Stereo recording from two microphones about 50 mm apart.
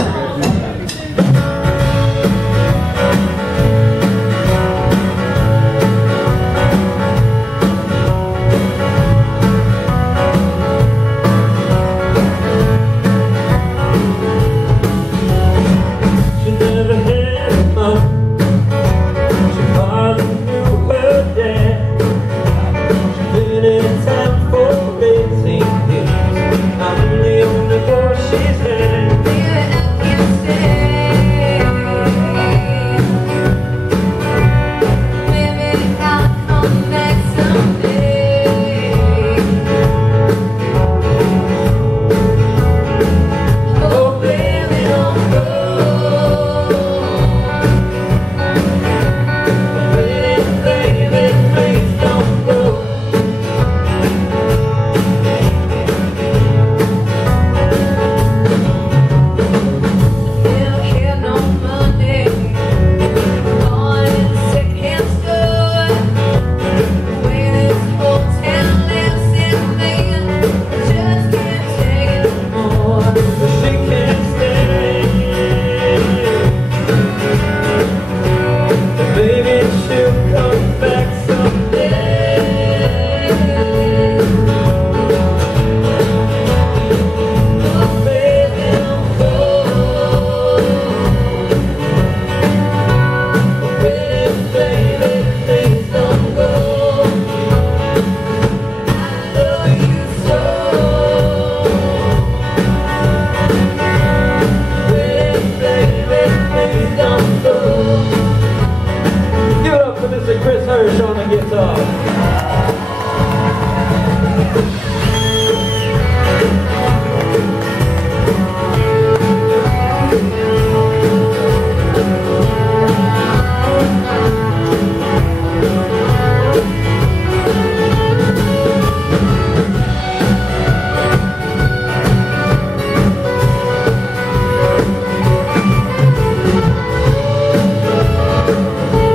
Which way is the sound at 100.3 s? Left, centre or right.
Centre.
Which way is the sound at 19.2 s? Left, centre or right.
Centre.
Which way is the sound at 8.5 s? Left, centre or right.
Centre.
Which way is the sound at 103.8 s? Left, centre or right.
Centre.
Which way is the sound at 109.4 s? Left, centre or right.
Centre.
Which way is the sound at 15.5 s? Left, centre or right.
Centre.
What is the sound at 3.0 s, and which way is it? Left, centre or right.
Music, centre.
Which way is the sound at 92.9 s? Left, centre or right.
Centre.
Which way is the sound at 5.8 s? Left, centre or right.
Centre.